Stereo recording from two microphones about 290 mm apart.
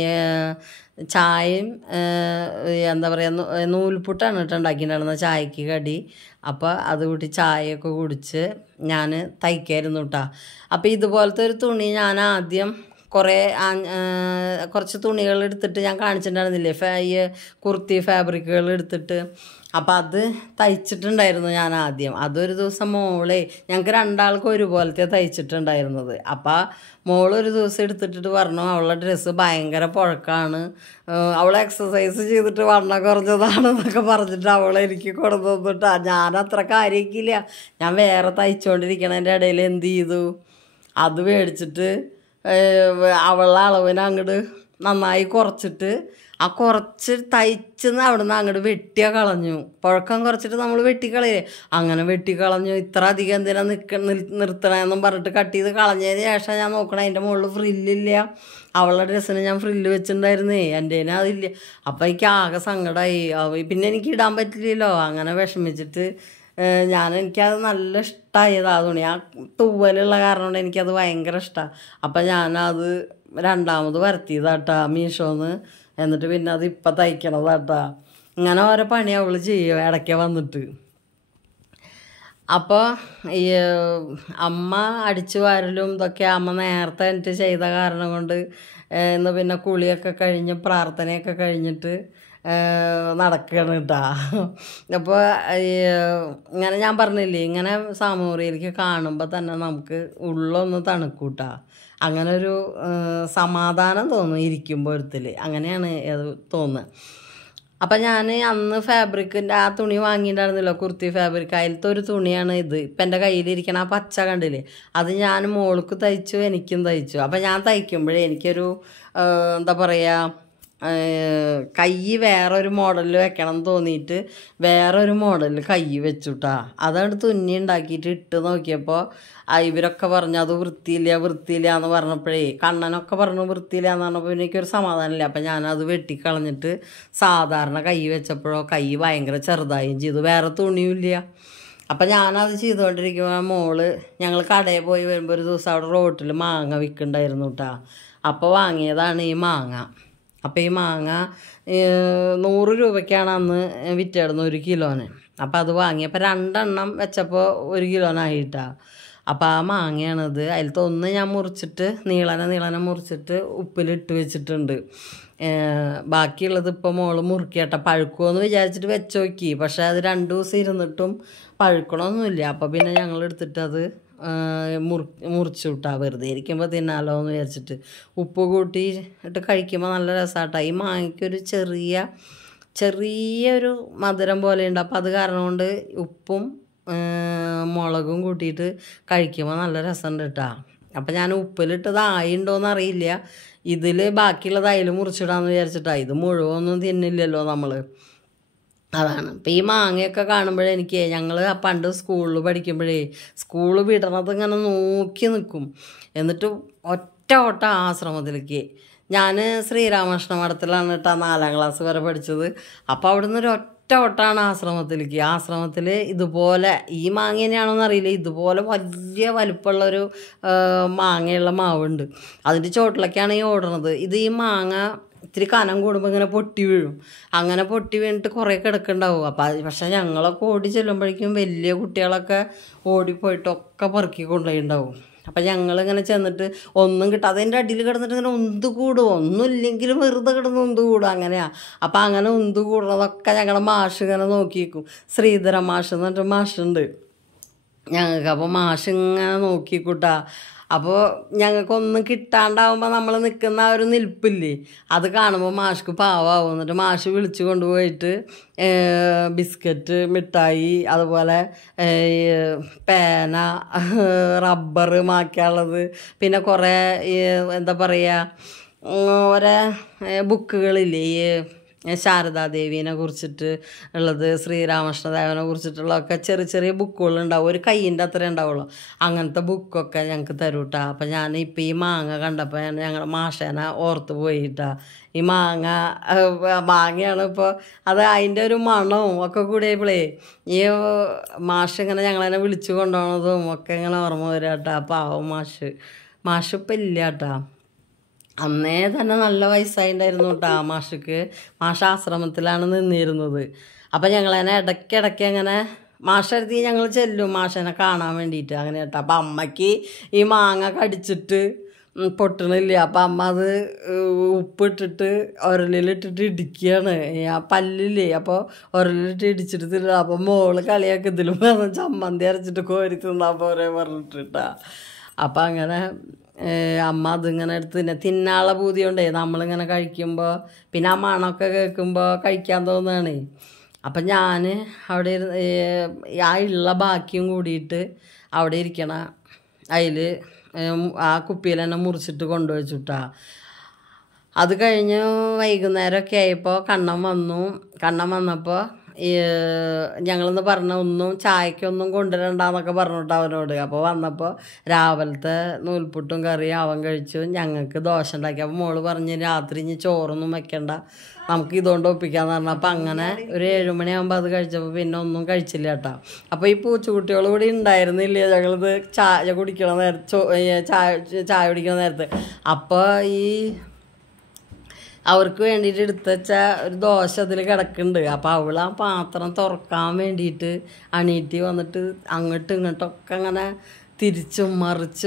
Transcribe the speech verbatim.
ചായയും എന്താ പറയുക നൂൽപുട്ടാണ് കേട്ടോ ഉണ്ടാക്കിയിട്ടുണ്ടായിരുന്നത് ചായക്ക് കടി. അപ്പോൾ അത് കൂട്ടി ചായയൊക്കെ കുടിച്ച് ഞാൻ തയ്ക്കായിരുന്നു കേട്ടോ. അപ്പോൾ ഇതുപോലത്തെ ഒരു തുണി ഞാൻ ആദ്യം കുറേ കുറച്ച് തുണികൾ എടുത്തിട്ട് ഞാൻ കാണിച്ചിട്ടുണ്ടായിരുന്നില്ലേ, ഫാ ഈ കുർത്തി ഫാബ്രിക്കുകൾ എടുത്തിട്ട്. അപ്പോൾ അത് തയ്ച്ചിട്ടുണ്ടായിരുന്നു ഞാൻ ആദ്യം. അതൊരു ദിവസം മോളെ ഞങ്ങൾക്ക് രണ്ടാൾക്കും ഒരുപോലത്തെ തയ്ച്ചിട്ടുണ്ടായിരുന്നത്. അപ്പോൾ മോളൊരു ദിവസം എടുത്തിട്ട് പറഞ്ഞു അവളുടെ ഡ്രസ്സ് ഭയങ്കര പുഴക്കാണ്, അവൾ എക്സസൈസ് ചെയ്തിട്ട് വണ്ണം കുറഞ്ഞതാണെന്നൊക്കെ പറഞ്ഞിട്ട് അവളെ എനിക്ക് കൊടുത്തു തന്നിട്ടാ. ഞാൻ അത്ര കാര്യമൊക്കെയില്ല, ഞാൻ വേറെ തയ്ച്ചുകൊണ്ടിരിക്കണതിൻ്റെ ഇടയിൽ എന്ത് ചെയ്തു, അത് മേടിച്ചിട്ട് അവളുടെ അളവിന് അങ്ങോട്ട് നന്നായി കുറച്ചിട്ട് ആ കുറച്ച് തയ്ച്ചെന്ന് അവിടെ നിന്ന് അങ്ങോട്ട് വെട്ടിയാ കളഞ്ഞു. പുഴക്കം കുറച്ചിട്ട് നമ്മൾ വെട്ടിക്കളയേ, അങ്ങനെ വെട്ടിക്കളഞ്ഞു. ഇത്ര അധികം എന്തിനാ നിൽക്ക നിർത്തണമെന്നും പറഞ്ഞിട്ട് കട്ട് ചെയ്ത് കളഞ്ഞതിന് ശേഷം ഞാൻ നോക്കണം അതിൻ്റെ മുകളിൽ ഫ്രില്ലില്ല. അവളുടെ ഡ്രസ്സിന് ഞാൻ ഫ്രില്ല് വെച്ചിട്ടുണ്ടായിരുന്നേ, എൻ്റെ അതില്ല. അപ്പം എനിക്ക് ആകെ സങ്കടമായി. പിന്നെ എനിക്ക് ഇടാൻ പറ്റില്ലല്ലോ. അങ്ങനെ വിഷമിച്ചിട്ട് ഞാൻ എനിക്കത് നല്ല ഇഷ്ടമായത് ആ തുണി. ആ തൂവലുള്ള കാരണം കൊണ്ട് എനിക്കത് ഭയങ്കര ഇഷ്ടമാണ്. അപ്പം ഞാനത് രണ്ടാമത് വരുത്തിയതാട്ടാ മീഷോന്ന്. എന്നിട്ട് പിന്നെ അത് ഇപ്പം തയ്ക്കണതാട്ടാ. ഇങ്ങനെ ഓരോ പണി അവൾ ചെയ്യും ഇടയ്ക്ക് വന്നിട്ട്. അപ്പോൾ ഈ അമ്മ അടിച്ചു വാരലും ഇതൊക്കെ അമ്മ നേരത്തെ എനിക്ക് ചെയ്ത കാരണം കൊണ്ട് ഇന്ന് പിന്നെ കുളിയൊക്കെ കഴിഞ്ഞ് പ്രാർത്ഥനയൊക്കെ കഴിഞ്ഞിട്ട് നടക്കണം കേട്ടാ. അപ്പോൾ ഇങ്ങനെ ഞാൻ പറഞ്ഞില്ലേ, ഇങ്ങനെ സാമൂഹികർക്ക് കാണുമ്പോൾ തന്നെ നമുക്ക് ഉള്ളൊന്ന് തണുക്കൂട്ടാ. അങ്ങനെ ഒരു സമാധാനം തോന്നും ഇരിക്കുമ്പോഴത്തിൽ, അങ്ങനെയാണ് അത് തോന്നുന്നത്. അപ്പം ഞാൻ അന്ന് ഫാബ്രിക്കിൻ്റെ ആ തുണി വാങ്ങിയിട്ടുണ്ടായിരുന്നില്ല, കുർത്തി ഫാബ്രിക്, അതിലത്തെ ഒരു തുണിയാണ് ഇത്. ഇപ്പം എൻ്റെ കയ്യിലിരിക്കണ ആ പച്ച കണ്ടില്ലേ, അത് ഞാൻ മോൾക്ക് തയ്ച്ചു, എനിക്കും തയ്ച്ചു. അപ്പം ഞാൻ തയ്ക്കുമ്പോഴേ എനിക്കൊരു എന്താ പറയുക, കൈ വേറൊരു മോഡലിൽ വെക്കണം എന്ന് തോന്നിയിട്ട് വേറൊരു മോഡലിൽ കൈ വെച്ചുട്ടാ. അതാണ് തുന്നി ഉണ്ടാക്കിയിട്ട് ഇട്ട് നോക്കിയപ്പോൾ ഇവരൊക്കെ പറഞ്ഞു അത് വൃത്തിയില്ല വൃത്തിയില്ല എന്ന് പറഞ്ഞപ്പോഴേ, കണ്ണനൊക്കെ പറഞ്ഞു വൃത്തിയില്ല എന്ന് പറഞ്ഞപ്പോൾ എനിക്കൊരു സമാധാനമില്ല. അപ്പം ഞാനത് വെട്ടിക്കളഞ്ഞിട്ട് സാധാരണ കൈ വെച്ചപ്പോഴോ കൈ ഭയങ്കര ചെറുതായും ചെയ്തു, വേറെ തുണിയും ഇല്ല. അപ്പം ഞാനത് ചെയ്തുകൊണ്ടിരിക്കുമ്പോൾ മോള് ഞങ്ങൾ കടയിൽ പോയി വരുമ്പോൾ ഒരു ദിവസം അവിടെ റോട്ടിൽ മാങ്ങ വിൽക്കുന്നുണ്ടായിരുന്നു കേട്ടോ. അപ്പോൾ വാങ്ങിയതാണ് ഈ മാങ്ങ. അപ്പോൾ ഈ മാങ്ങ നൂറ് രൂപയ്ക്കാണ് അന്ന് വിറ്റിടുന്നത് ഒരു കിലോന്. അപ്പോൾ അത് വാങ്ങിയപ്പോൾ രണ്ടെണ്ണം വെച്ചപ്പോൾ ഒരു കിലോനായിട്ടാണ്. അപ്പോൾ ആ മാങ്ങയാണിത്. അതിലത്തെ ഒന്ന് ഞാൻ മുറിച്ചിട്ട് നീളനെ നീളനെ മുറിച്ചിട്ട് ഉപ്പിലിട്ട് വെച്ചിട്ടുണ്ട്. ബാക്കിയുള്ളത് ഇപ്പോൾ മോള് മുറുക്കിയാട്ട പഴുക്കുമെന്ന് വിചാരിച്ചിട്ട് വെച്ച് നോക്കി. പക്ഷേ അത് രണ്ട് ദിവസം ഇരുന്നിട്ടും പഴുക്കണമൊന്നുമില്ല. അപ്പോൾ പിന്നെ ഞങ്ങൾ എടുത്തിട്ട് അത് മുറി മുറിച്ചു വിട്ടാൽ വെറുതെ ഇരിക്കുമ്പോൾ തിന്നാലോ എന്ന് വിചാരിച്ചിട്ട് ഉപ്പ് കൂട്ടി ഇട്ട് കഴിക്കുമ്പോൾ നല്ല രസമായിട്ടാണ്. ഈ മാങ്ങയ്ക്കൊരു ചെറിയ ചെറിയൊരു മധുരം പോലെയുണ്ട്. അപ്പോൾ അത് കാരണം കൊണ്ട് ഉപ്പും മുളകും കൂട്ടിയിട്ട് കഴിക്കുമ്പോൾ നല്ല രസമുണ്ട് കേട്ടോ. അപ്പം ഞാൻ ഉപ്പിലിട്ടത് ആയിണ്ടോയെന്ന് അറിയില്ല. ഇതിൽ ബാക്കിയുള്ളത് അതിൽ മുറിച്ചിടാമെന്ന് വിചാരിച്ചിട്ടാണ്. ഇത് മുഴുവനൊന്നും തിന്നില്ലല്ലോ നമ്മൾ. അതാണ്. അപ്പം ഈ മാങ്ങയൊക്കെ കാണുമ്പോഴേ എനിക്ക് ഞങ്ങൾ പണ്ട് സ്കൂളിൽ പഠിക്കുമ്പോഴേ സ്കൂൾ വിടണത് ഇങ്ങനെ നോക്കി നിൽക്കും. എന്നിട്ട് ഒറ്റ ഓട്ട ആശ്രമത്തിലേക്ക്. ഞാൻ ശ്രീരാമകൃഷ്ണ മഠത്തിലാണ് കേട്ടോ നാലാം ക്ലാസ് വരെ പഠിച്ചത്. അപ്പോൾ അവിടെ നിന്ന് ഒരു ഒറ്റ ഓട്ടാണ് ആശ്രമത്തിലേക്ക്. ആശ്രമത്തിൽ ഇതുപോലെ ഈ മാങ്ങ തന്നെയാണോന്ന് അറിയില്ല, ഇതുപോലെ വലിയ വലുപ്പമുള്ളൊരു മാങ്ങയുള്ള മാവുണ്ട്. അതിൻ്റെ ചോട്ടിലൊക്കെയാണ് ഈ ഓടണത്. ഇത് ഈ മാങ്ങ ഇത്തിരി കനം കൂടുമ്പോൾ ഇങ്ങനെ പൊട്ടി വീഴും. അങ്ങനെ പൊട്ടി വീണിട്ട് കുറേ കിടക്കുന്നുണ്ടാവും. അപ്പം അത് പക്ഷേ ഞങ്ങളൊക്കെ ഓടി ചെല്ലുമ്പോഴേക്കും വലിയ കുട്ടികളൊക്കെ ഓടിപ്പോയിട്ടൊക്കെ പെറുക്കി കൊണ്ടുപോയിണ്ടാവും. അപ്പം ഞങ്ങളിങ്ങനെ ചെന്നിട്ട് ഒന്നും കിട്ടും. അതിൻ്റെ അടിയിൽ കിടന്നിട്ട് ഇങ്ങനെ ഉന്ത് കൂടും, ഒന്നും ഇല്ലെങ്കിലും വെറുതെ കിടന്ന് ഉന്ത് കൂടും. അങ്ങനെയാണ്. അപ്പം അങ്ങനെ ഉന്ത് കൂടുന്നതൊക്കെ ഞങ്ങളുടെ മാഷ് ഇങ്ങനെ നോക്കിയിരിക്കും. ശ്രീധര മാഷ് എന്ന് പറഞ്ഞിട്ട് മാഷുണ്ട് ഞങ്ങൾക്ക്. അപ്പോൾ മാഷ് ഇങ്ങനെ നോക്കിക്കൂട്ടാ. അപ്പോൾ ഞങ്ങൾക്കൊന്നും കിട്ടാണ്ടാവുമ്പോൾ നമ്മൾ നിൽക്കുന്ന ആ ഒരു നിൽപ്പില്ലേ, അത് കാണുമ്പോൾ മാഷ്ക്ക് പാവമാവും. എന്നിട്ട് മാഷ് വിളിച്ചു കൊണ്ടുപോയിട്ട് ബിസ്ക്കറ്റ്, മിഠായി, അതുപോലെ പേന, റബ്ബർ മാക്കാനുള്ളത്, പിന്നെ കുറേ എന്താ പറയുക ഓരോ ബുക്കുകളില്ലേ ഈ ശാരദാദേവീനെ കുറിച്ചിട്ട് ഉള്ളത്, ശ്രീരാമകൃഷ്ണദേവനെ കുറിച്ചിട്ടുള്ളതൊക്കെ ചെറിയ ചെറിയ ബുക്കുകളുണ്ടാവും. ഒരു കയ്യിൻ്റെ അത്രേ ഉണ്ടാവുള്ളൂ. അങ്ങനത്തെ ബുക്കൊക്കെ ഞങ്ങൾക്ക് തരൂട്ടാ. അപ്പം ഞാൻ ഇപ്പം ഈ മാങ്ങ കണ്ടപ്പോൾ ഞാൻ ഞങ്ങളുടെ മാഷേനെ ഓർത്ത് പോയിട്ടാ. ഈ മാങ്ങ മാങ്ങയാണ് ഇപ്പോൾ അത് അതിൻ്റെ ഒരു മണവും ഒക്കെ കൂടിയപ്പോഴേ ഈ മാഷ് ഇങ്ങനെ ഞങ്ങളതിനെ വിളിച്ചു കൊണ്ടുപോകണതും ഒക്കെ ഇങ്ങനെ ഓർമ്മ വരാട്ടാ. പാവം മാഷ് മാഷ് ഇപ്പം ഇല്ല കേട്ടാ. അന്നേ തന്നെ നല്ല വയസ്സായിട്ടുണ്ടായിരുന്നു കേട്ടോ മാഷക്ക്. മാഷ ആശ്രമത്തിലാണ് നിന്നിരുന്നത്. അപ്പം ഞങ്ങളതിനെ ഇടയ്ക്കിടയ്ക്ക് അങ്ങനെ മാഷടുത്ത് ഞങ്ങൾ ചെല്ലും മാഷനെ കാണാൻ വേണ്ടിയിട്ട്. അങ്ങനെ കേട്ടോ. അപ്പം അമ്മയ്ക്ക് ഈ മാങ്ങ കടിച്ചിട്ട് പൊട്ടണില്ല. അപ്പം അമ്മ അത് ഉപ്പിട്ടിട്ട് ഉരലിലിട്ടിട്ട് ഇടിക്കുകയാണ്. ആ പല്ലില്ലേ, അപ്പോൾ ഉരലിലിട്ട് ഇടിച്ചിട്ട് തിന്ന. അപ്പം മോള് കളിയാക്കി ഇതിലും വേണം ചമ്മന്തി അരച്ചിട്ട് കോരി തിന്നാൻ പോരെ പറഞ്ഞിട്ടാ. അപ്പം അങ്ങനെ അമ്മ അതിങ്ങനെ എടുത്ത് തിന്നെ തിന്നാളെ പൂതി കൊണ്ടേ നമ്മളിങ്ങനെ കഴിക്കുമ്പോൾ പിന്നെ ആ മണമൊക്കെ കേൾക്കുമ്പോൾ കഴിക്കാൻ തോന്നുകയാണ്. അപ്പം ഞാൻ അവിടെ ആ ഉള്ള ബാക്കിയും കൂടിയിട്ട് അവിടെ ഇരിക്കണ അതിൽ ആ കുപ്പിയിൽ തന്നെ മുറിച്ചിട്ട് കൊണ്ടുവച്ചിട്ടാ. അത് കഴിഞ്ഞ് വൈകുന്നേരമൊക്കെ ആയപ്പോൾ കണ്ണൻ വന്നു. കണ്ണൻ വന്നപ്പോൾ ഞങ്ങളെന്ന് പറഞ്ഞ ഒന്നും ചായക്കൊന്നും കൊണ്ടുവരണ്ടെന്നൊക്കെ പറഞ്ഞിട്ട് അവനോട്. അപ്പോൾ വന്നപ്പോൾ രാവിലത്തെ നൂൽപുട്ടും കറിയും അവൻ കഴിച്ചു. ഞങ്ങൾക്ക് ദോശ ഉണ്ടാക്കി. അപ്പോൾ മോള് പറഞ്ഞ് രാത്രി ഇനി ചോറൊന്നും വെക്കണ്ട, നമുക്ക് ഇതുകൊണ്ട് ഒപ്പിക്കാന്ന് പറഞ്ഞു. അപ്പം അങ്ങനെ ഒരു ഏഴുമണിയാകുമ്പോൾ അത് കഴിച്ചപ്പോൾ പിന്നെ ഒന്നും കഴിച്ചില്ല കേട്ടോ. അപ്പോൾ ഈ പൂച്ചക്കുട്ടികൾ കൂടി ഉണ്ടായിരുന്നില്ല ഞങ്ങളിത് ചായ കുടിക്കണ നേരത്തെ ചായ ചായ കുടിക്കണ നേരത്ത്. അപ്പോൾ ഈ അവർക്ക് വേണ്ടിയിട്ട് എടുത്ത് വെച്ചാൽ ഒരു ദോശ അതിൽ കിടക്കുന്നുണ്ട്. അപ്പോൾ അവൾ ആ പാത്രം തുറക്കാൻ വേണ്ടിയിട്ട് അണീറ്റി വന്നിട്ട് അങ്ങോട്ടും ഇങ്ങോട്ടൊക്കെ അങ്ങനെ തിരിച്ചും മറിച്ചും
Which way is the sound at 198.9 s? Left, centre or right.
Centre.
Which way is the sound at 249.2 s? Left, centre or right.
Centre.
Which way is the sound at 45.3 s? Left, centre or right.
Centre.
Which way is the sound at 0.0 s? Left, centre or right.
Centre.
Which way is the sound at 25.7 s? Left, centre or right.
Left.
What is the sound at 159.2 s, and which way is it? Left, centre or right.
Speech, centre.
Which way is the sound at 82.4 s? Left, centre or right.
Centre.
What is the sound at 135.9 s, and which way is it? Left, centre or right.
Speech, centre.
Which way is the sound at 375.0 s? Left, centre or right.
Centre.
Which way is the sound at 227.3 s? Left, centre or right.
Centre.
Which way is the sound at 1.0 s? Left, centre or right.
Centre.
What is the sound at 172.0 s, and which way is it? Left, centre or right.
Speech, centre.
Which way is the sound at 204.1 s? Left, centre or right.
Centre.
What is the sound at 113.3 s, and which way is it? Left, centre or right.
Speech, centre.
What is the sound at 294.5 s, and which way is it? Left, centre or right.
Speech, centre.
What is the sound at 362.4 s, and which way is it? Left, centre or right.
Speech, centre.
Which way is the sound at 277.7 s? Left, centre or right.
Centre.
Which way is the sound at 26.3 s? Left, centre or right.
Centre.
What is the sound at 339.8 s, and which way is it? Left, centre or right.
Speech, centre.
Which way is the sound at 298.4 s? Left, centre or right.
Centre.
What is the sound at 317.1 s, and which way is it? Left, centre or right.
A man's voice, centre.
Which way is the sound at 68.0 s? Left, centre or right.
Centre.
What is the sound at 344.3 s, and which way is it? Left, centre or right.
Speech, centre.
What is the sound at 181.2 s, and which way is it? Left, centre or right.
Speech, centre.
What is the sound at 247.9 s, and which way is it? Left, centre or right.
Speech, centre.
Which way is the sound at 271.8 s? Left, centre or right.
Centre.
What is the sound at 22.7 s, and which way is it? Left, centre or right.
Speech, centre.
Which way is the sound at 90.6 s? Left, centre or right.
Centre.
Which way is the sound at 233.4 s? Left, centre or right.
Centre.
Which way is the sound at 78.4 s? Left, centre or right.
Centre.